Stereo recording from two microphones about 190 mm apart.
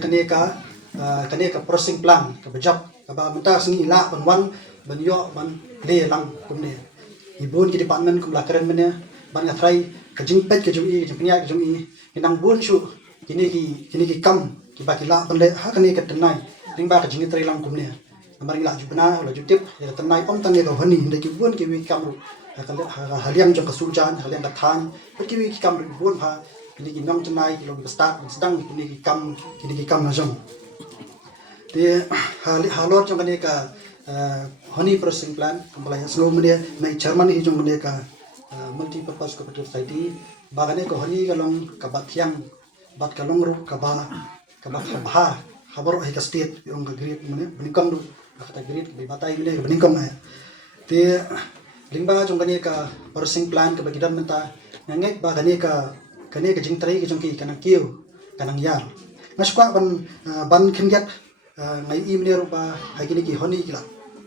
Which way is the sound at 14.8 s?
65° right (ahead or behind).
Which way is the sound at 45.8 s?
70° right (ahead or behind).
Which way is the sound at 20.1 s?
70° right (ahead or behind).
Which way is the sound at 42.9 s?
70° right (ahead or behind).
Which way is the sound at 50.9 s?
65° right (ahead or behind).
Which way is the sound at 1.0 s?
65° right (ahead or behind).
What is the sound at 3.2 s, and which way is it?
Speech, 65° right (ahead or behind).